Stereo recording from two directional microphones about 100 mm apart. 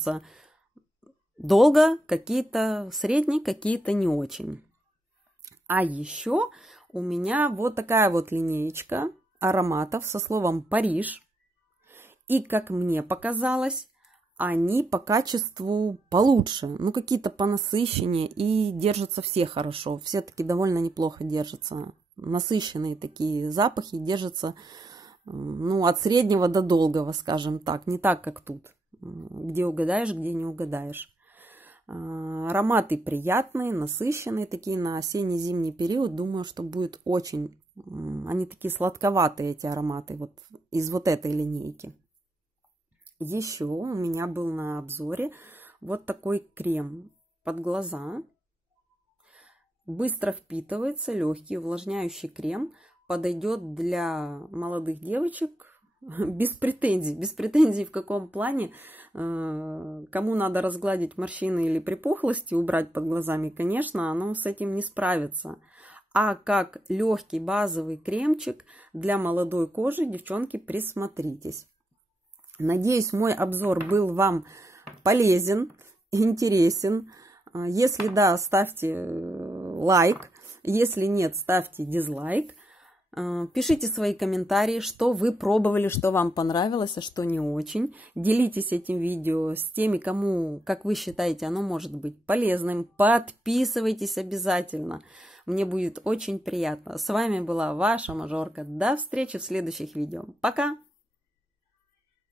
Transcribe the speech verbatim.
долго, какие-то средние, какие-то не очень. А еще у меня вот такая вот линеечка ароматов со словом Париж. И, как мне показалось, они по качеству получше. Ну, какие-то понасыщеннее и держатся все хорошо. Все-таки довольно неплохо держатся. Насыщенные такие запахи держатся, ну, от среднего до долгого, скажем так. Не так, как тут. Где угадаешь, где не угадаешь. Ароматы приятные, насыщенные, такие на осенне-зимний период. Думаю, что будет очень... Они такие сладковатые, эти ароматы, вот из вот этой линейки. Еще у меня был на обзоре вот такой крем под глаза. Быстро впитывается, легкий увлажняющий крем. Подойдет для молодых девочек без претензий. Без претензий в каком плане? Кому надо разгладить морщины или припухлости, убрать под глазами, конечно, оно с этим не справится. А как легкий базовый кремчик для молодой кожи, девчонки, присмотритесь. Надеюсь, мой обзор был вам полезен, интересен. Если да, ставьте лайк. Если нет, ставьте дизлайк. Пишите свои комментарии, что вы пробовали, что вам понравилось, а что не очень. Делитесь этим видео с теми, кому, как вы считаете, оно может быть полезным. Подписывайтесь обязательно. Мне будет очень приятно. С вами была ваша Мажорка. До встречи в следующих видео. Пока!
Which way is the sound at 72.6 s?
30° right (ahead or behind).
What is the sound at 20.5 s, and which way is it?
Speech, 35° right (ahead or behind).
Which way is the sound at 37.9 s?
25° right (ahead or behind).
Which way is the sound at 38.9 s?
30° right (ahead or behind).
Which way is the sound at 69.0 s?
20° right (ahead or behind).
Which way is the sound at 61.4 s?
15° right (ahead or behind).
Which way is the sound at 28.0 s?
15° right (ahead or behind).